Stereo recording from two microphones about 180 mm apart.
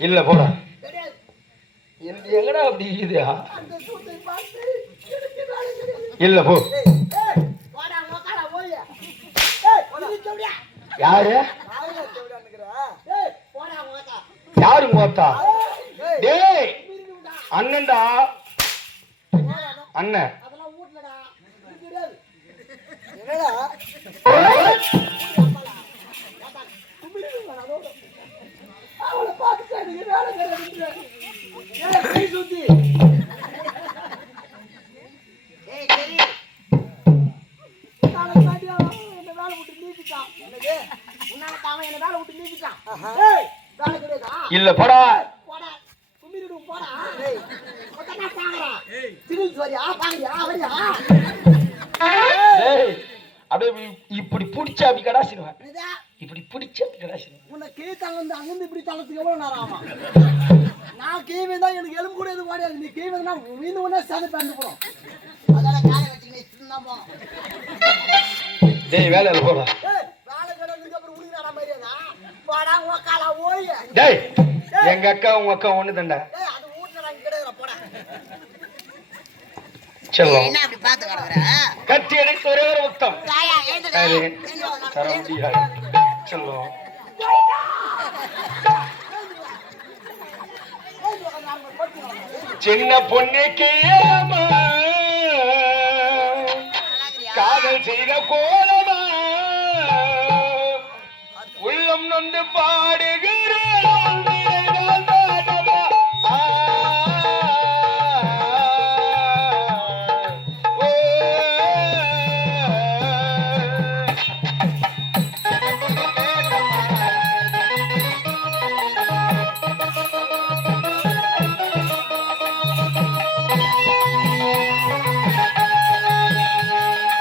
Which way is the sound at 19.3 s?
25° right (ahead or behind).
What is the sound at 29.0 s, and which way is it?
Bow-wow, 20° right (ahead or behind).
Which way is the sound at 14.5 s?
25° right (ahead or behind).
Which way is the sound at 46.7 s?
Centre (ahead or behind).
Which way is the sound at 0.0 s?
20° right (ahead or behind).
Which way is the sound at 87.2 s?
25° right (ahead or behind).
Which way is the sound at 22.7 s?
50° right (ahead or behind).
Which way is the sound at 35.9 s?
25° right (ahead or behind).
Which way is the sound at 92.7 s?
25° right (ahead or behind).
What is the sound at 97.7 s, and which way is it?
Music, 25° right (ahead or behind).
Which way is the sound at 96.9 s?
5° right (ahead or behind).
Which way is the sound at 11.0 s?
25° right (ahead or behind).